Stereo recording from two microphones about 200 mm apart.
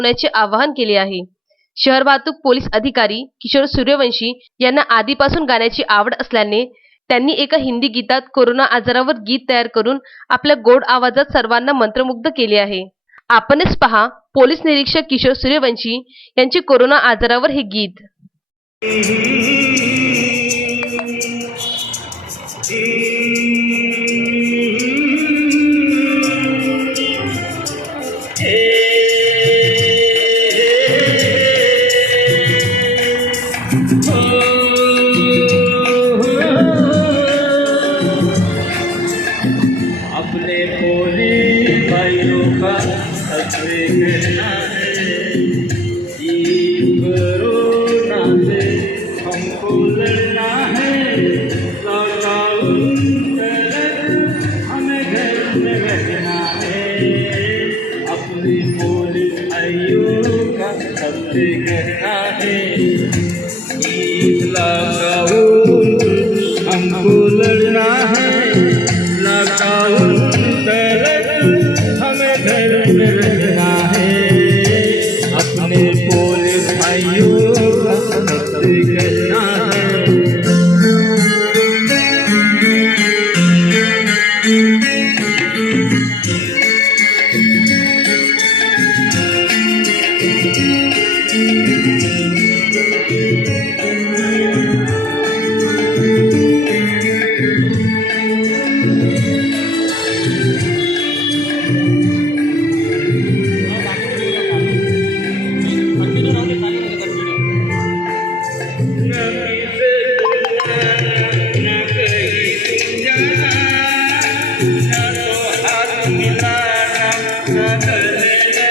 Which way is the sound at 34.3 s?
55° right (ahead or behind).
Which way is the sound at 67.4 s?
20° right (ahead or behind).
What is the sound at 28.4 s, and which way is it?
Music, 35° right (ahead or behind).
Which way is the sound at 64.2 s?
5° left (ahead or behind).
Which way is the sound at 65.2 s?
20° right (ahead or behind).